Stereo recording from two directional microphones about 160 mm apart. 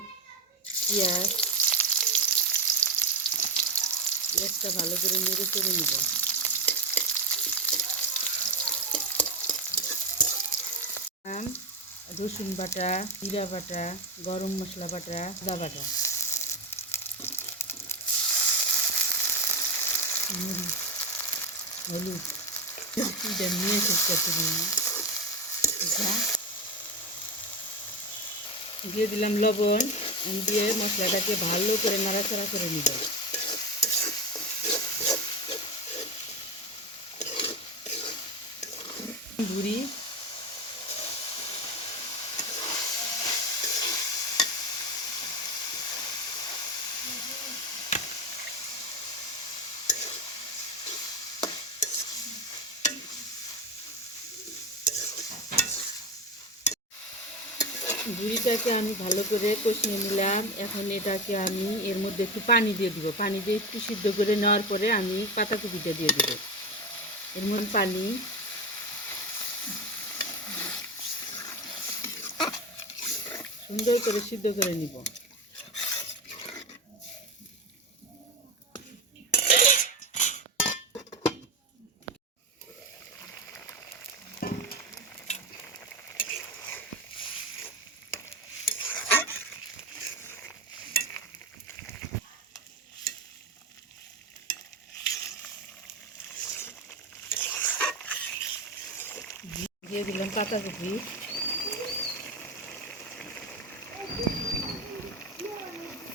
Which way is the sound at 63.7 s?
35° left (ahead or behind).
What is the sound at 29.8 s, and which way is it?
Stir, 40° left (ahead or behind).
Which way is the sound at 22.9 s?
20° left (ahead or behind).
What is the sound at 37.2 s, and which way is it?
Stir, 40° left (ahead or behind).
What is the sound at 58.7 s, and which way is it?
Speech, 45° left (ahead or behind).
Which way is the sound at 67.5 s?
55° left (ahead or behind).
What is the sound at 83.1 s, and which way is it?
Water, 15° left (ahead or behind).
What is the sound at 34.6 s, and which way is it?
Pig, 40° left (ahead or behind).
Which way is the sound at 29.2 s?
45° left (ahead or behind).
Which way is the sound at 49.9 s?
45° left (ahead or behind).